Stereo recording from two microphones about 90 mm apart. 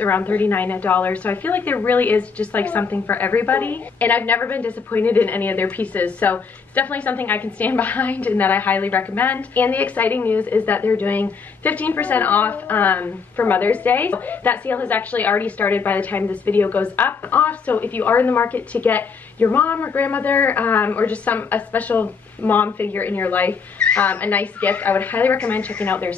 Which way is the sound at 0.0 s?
20° left (ahead or behind).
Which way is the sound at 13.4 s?
20° left (ahead or behind).